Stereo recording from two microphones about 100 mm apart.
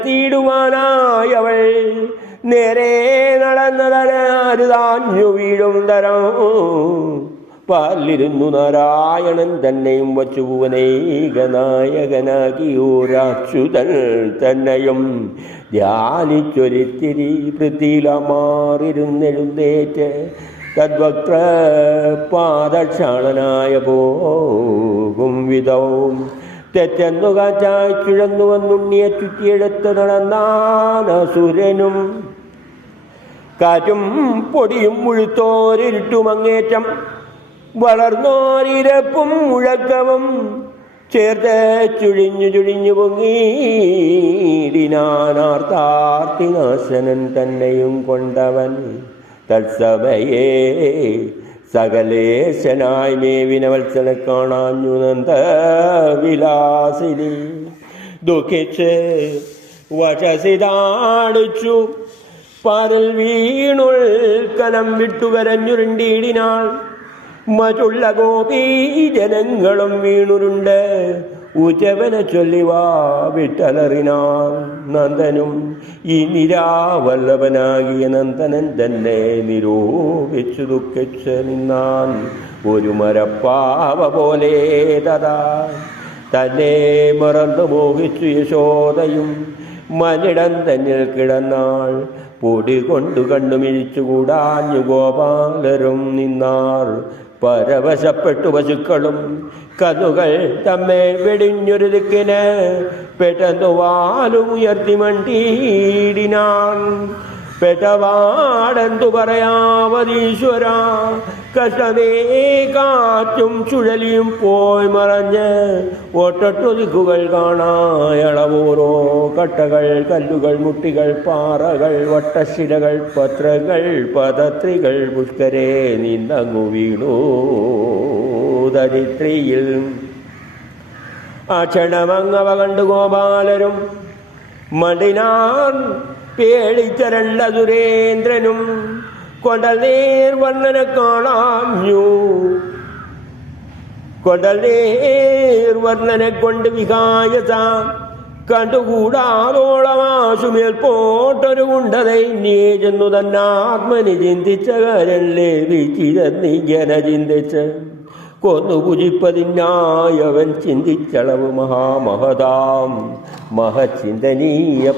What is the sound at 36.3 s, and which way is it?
A man's voice, 45° left (ahead or behind).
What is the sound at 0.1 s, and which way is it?
Mantra, 30° left (ahead or behind).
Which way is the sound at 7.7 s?
40° left (ahead or behind).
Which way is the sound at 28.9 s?
30° left (ahead or behind).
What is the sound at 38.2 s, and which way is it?
Music, 40° left (ahead or behind).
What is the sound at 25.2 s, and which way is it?
Mantra, 30° left (ahead or behind).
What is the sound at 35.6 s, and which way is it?
Music, 30° left (ahead or behind).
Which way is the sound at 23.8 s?
25° left (ahead or behind).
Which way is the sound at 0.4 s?
35° left (ahead or behind).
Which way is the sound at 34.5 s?
40° left (ahead or behind).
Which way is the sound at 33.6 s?
45° left (ahead or behind).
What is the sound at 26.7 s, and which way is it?
Music, 35° left (ahead or behind).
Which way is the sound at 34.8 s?
25° left (ahead or behind).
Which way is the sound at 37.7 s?
30° left (ahead or behind).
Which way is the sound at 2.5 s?
30° left (ahead or behind).